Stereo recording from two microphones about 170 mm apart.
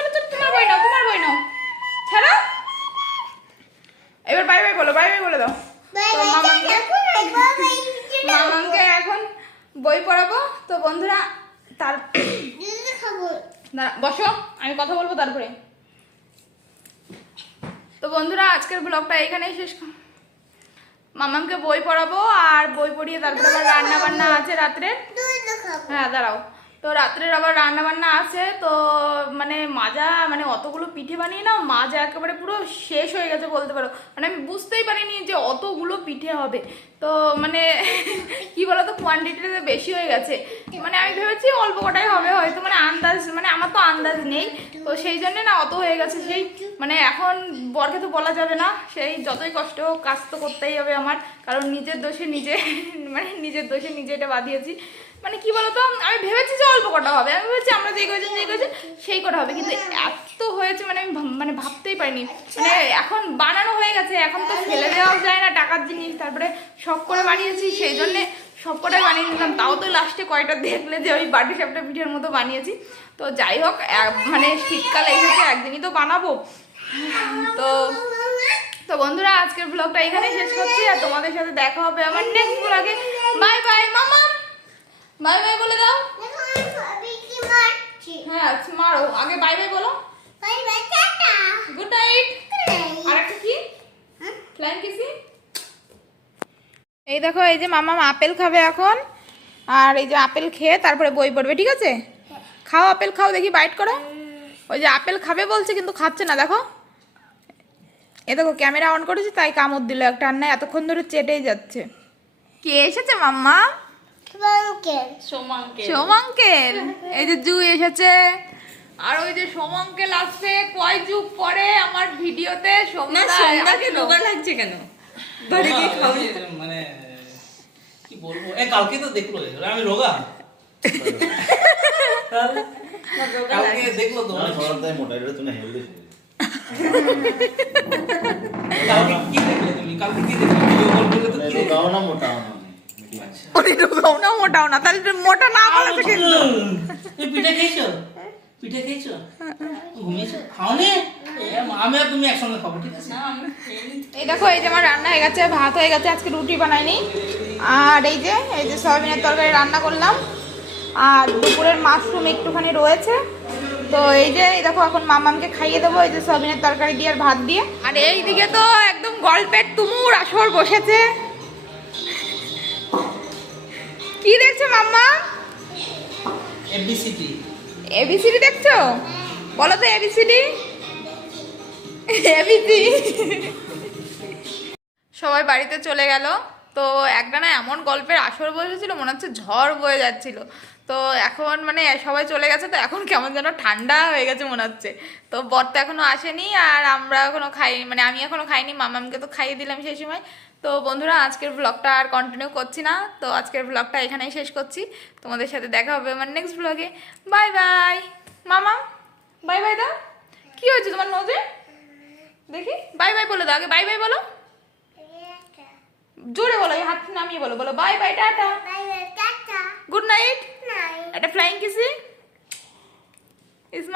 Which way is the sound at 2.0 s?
Centre (ahead or behind).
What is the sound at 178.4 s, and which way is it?
A woman's voice, 5° left (ahead or behind).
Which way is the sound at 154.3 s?
10° left (ahead or behind).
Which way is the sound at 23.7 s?
10° left (ahead or behind).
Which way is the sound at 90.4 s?
30° right (ahead or behind).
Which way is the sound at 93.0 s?
30° left (ahead or behind).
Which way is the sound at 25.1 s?
25° right (ahead or behind).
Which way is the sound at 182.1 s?
10° left (ahead or behind).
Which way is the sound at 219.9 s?
10° left (ahead or behind).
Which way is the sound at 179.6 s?
10° left (ahead or behind).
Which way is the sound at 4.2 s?
10° left (ahead or behind).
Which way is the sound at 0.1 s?
10° right (ahead or behind).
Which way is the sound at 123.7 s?
70° left (ahead or behind).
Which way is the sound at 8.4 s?
15° left (ahead or behind).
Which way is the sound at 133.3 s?
55° left (ahead or behind).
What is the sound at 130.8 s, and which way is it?
A woman's voice, 15° left (ahead or behind).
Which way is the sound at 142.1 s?
20° left (ahead or behind).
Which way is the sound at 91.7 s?
30° left (ahead or behind).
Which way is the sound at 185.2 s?
Centre (ahead or behind).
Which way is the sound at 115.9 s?
15° left (ahead or behind).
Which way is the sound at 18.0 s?
10° left (ahead or behind).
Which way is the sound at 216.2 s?
5° left (ahead or behind).